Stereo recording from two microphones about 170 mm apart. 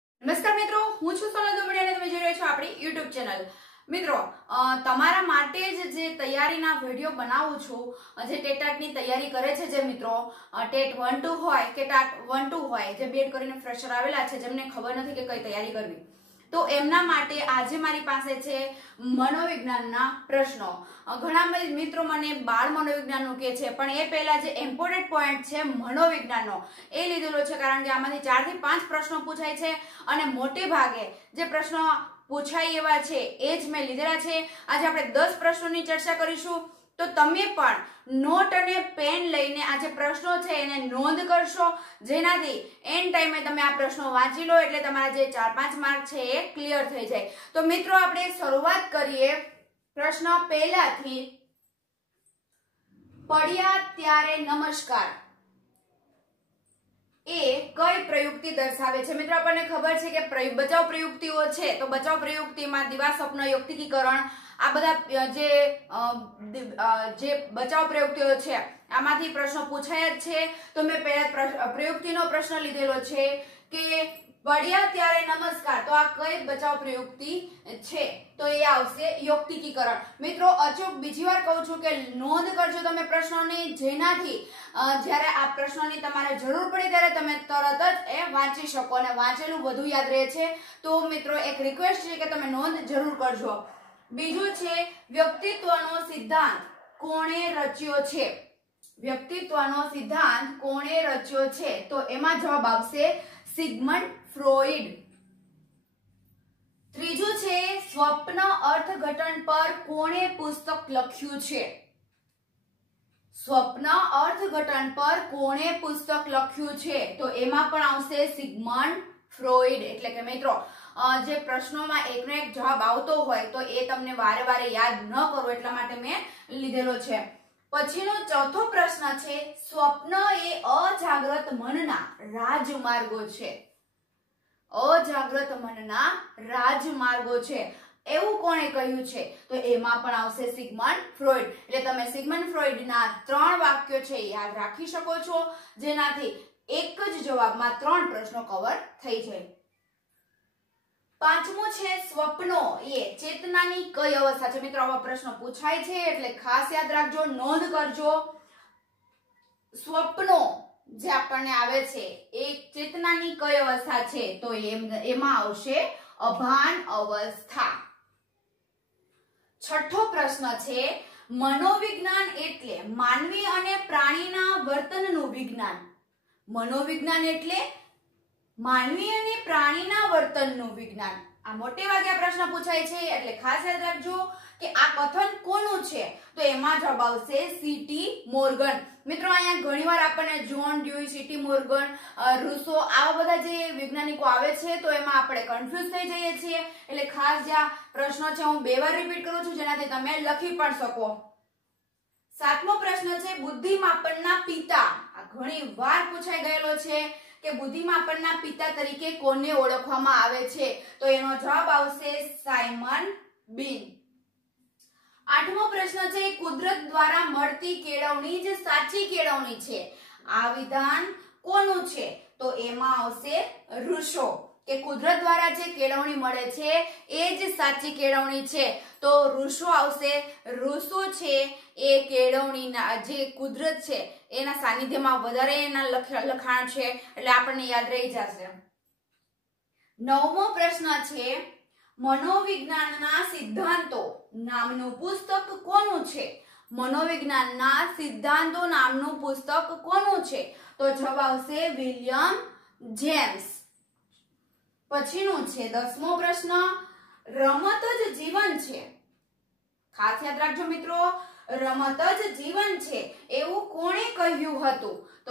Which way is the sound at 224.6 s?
20° right (ahead or behind).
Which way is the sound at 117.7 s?
Centre (ahead or behind).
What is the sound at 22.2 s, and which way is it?
A woman's voice, centre (ahead or behind).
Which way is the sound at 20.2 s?
10° right (ahead or behind).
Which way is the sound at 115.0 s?
20° right (ahead or behind).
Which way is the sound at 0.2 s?
Centre (ahead or behind).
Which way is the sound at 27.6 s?
Centre (ahead or behind).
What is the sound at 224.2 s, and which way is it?
A woman's voice, 10° right (ahead or behind).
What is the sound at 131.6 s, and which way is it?
A woman's voice, 10° right (ahead or behind).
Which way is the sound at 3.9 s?
10° right (ahead or behind).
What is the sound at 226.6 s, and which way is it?
A woman's voice, 5° right (ahead or behind).